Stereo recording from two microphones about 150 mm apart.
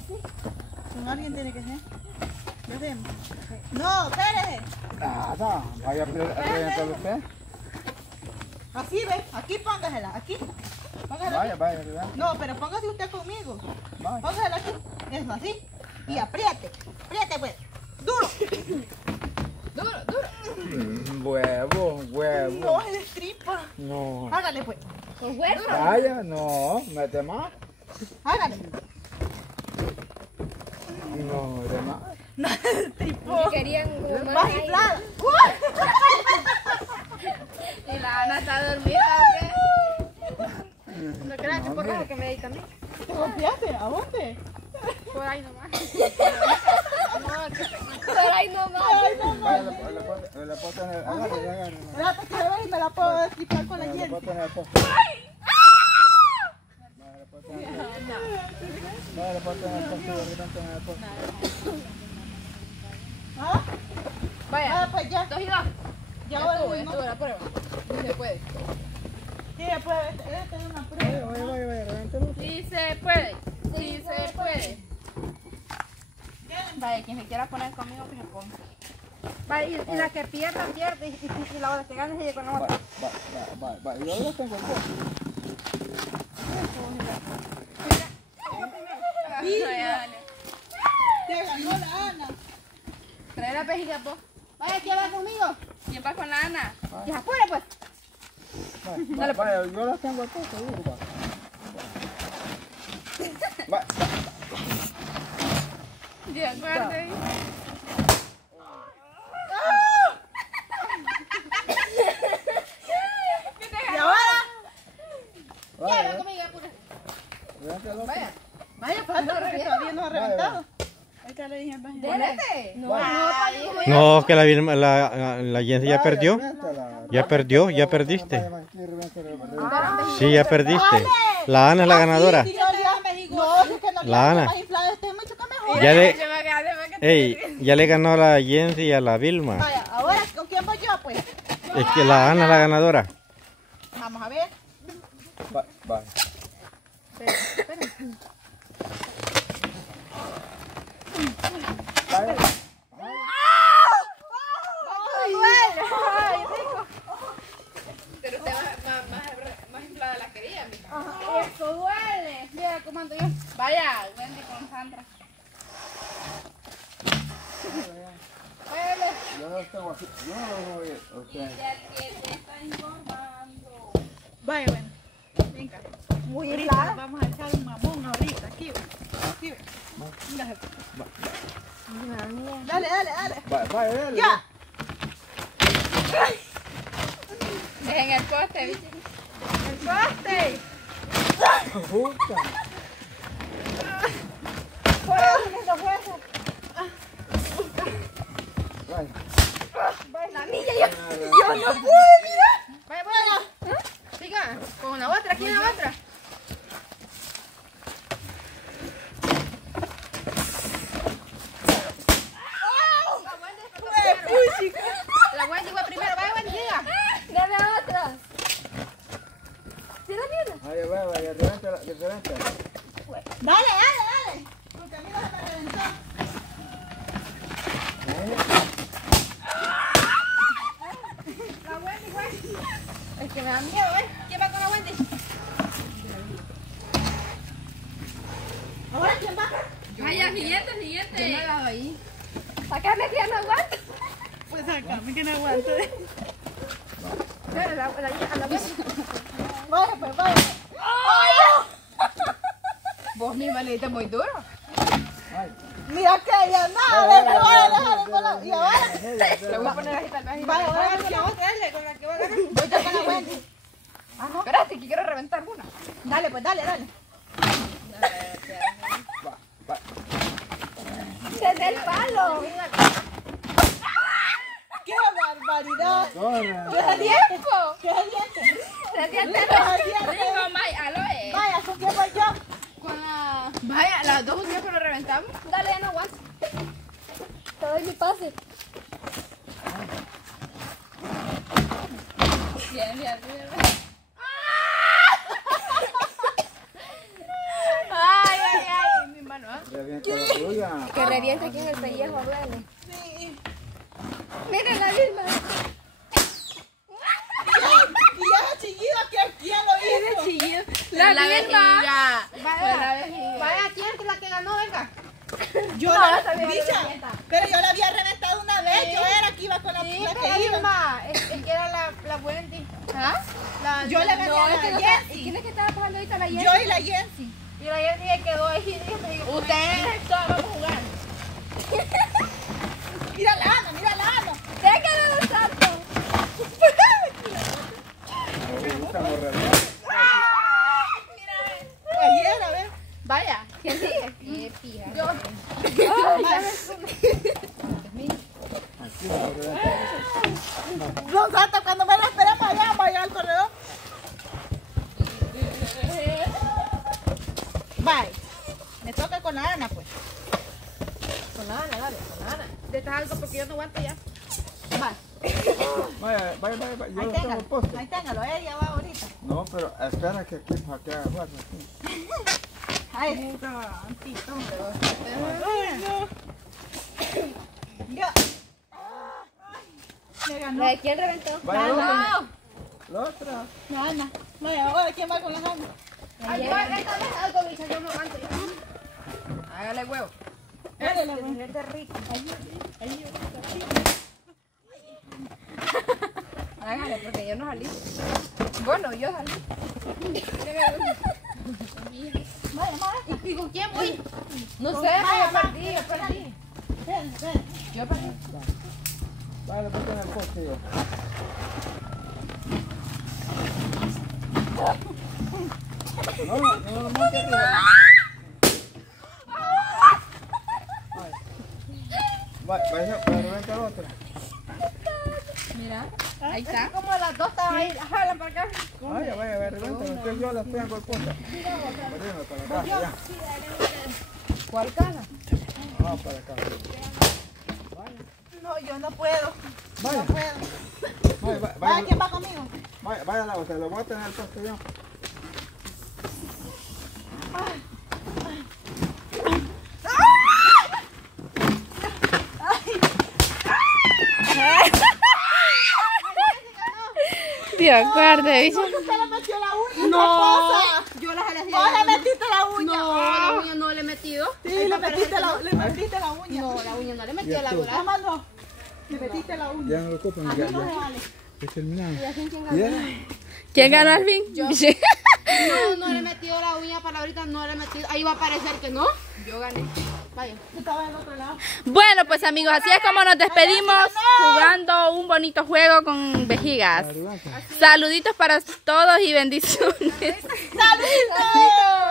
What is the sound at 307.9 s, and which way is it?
Laughter, 60° right (ahead or behind).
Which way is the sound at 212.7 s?
90° right.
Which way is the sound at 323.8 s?
70° right (ahead or behind).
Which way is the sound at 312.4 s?
25° left (ahead or behind).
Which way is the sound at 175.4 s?
30° right (ahead or behind).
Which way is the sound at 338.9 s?
15° left (ahead or behind).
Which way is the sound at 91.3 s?
40° right (ahead or behind).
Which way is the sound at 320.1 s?
20° left (ahead or behind).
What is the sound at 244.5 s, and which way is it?
Speech, 90° right.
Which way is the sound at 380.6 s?
50° right (ahead or behind).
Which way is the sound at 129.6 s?
20° right (ahead or behind).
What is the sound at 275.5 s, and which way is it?
Speech, 40° right (ahead or behind).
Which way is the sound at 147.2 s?
90° right.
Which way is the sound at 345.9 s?
5° right (ahead or behind).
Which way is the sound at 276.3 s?
10° right (ahead or behind).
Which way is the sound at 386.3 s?
15° right (ahead or behind).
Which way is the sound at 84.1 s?
25° right (ahead or behind).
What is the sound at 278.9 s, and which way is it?
Speech, 70° left (ahead or behind).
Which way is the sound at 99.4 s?
10° right (ahead or behind).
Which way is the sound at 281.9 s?
15° right (ahead or behind).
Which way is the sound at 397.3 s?
5° right (ahead or behind).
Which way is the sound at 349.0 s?
40° right (ahead or behind).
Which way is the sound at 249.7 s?
25° right (ahead or behind).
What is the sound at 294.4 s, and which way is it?
Screaming, centre (ahead or behind).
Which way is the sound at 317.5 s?
55° right (ahead or behind).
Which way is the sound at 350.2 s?
5° right (ahead or behind).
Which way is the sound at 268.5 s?
10° left (ahead or behind).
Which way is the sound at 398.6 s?
5° left (ahead or behind).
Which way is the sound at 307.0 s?
70° right (ahead or behind).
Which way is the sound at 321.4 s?
20° left (ahead or behind).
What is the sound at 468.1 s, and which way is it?
Speech, 15° left (ahead or behind).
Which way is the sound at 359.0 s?
Centre (ahead or behind).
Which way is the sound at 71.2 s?
5° right (ahead or behind).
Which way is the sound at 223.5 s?
60° right (ahead or behind).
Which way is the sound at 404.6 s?
40° left (ahead or behind).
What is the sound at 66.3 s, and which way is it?
Speech, 35° left (ahead or behind).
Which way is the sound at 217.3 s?
30° left (ahead or behind).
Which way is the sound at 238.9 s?
75° right (ahead or behind).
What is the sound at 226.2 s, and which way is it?
Vehicle, 10° left (ahead or behind).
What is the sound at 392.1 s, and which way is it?
Speech, 30° right (ahead or behind).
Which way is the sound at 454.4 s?
15° right (ahead or behind).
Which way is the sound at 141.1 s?
75° right (ahead or behind).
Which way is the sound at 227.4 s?
Centre (ahead or behind).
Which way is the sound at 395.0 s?
5° right (ahead or behind).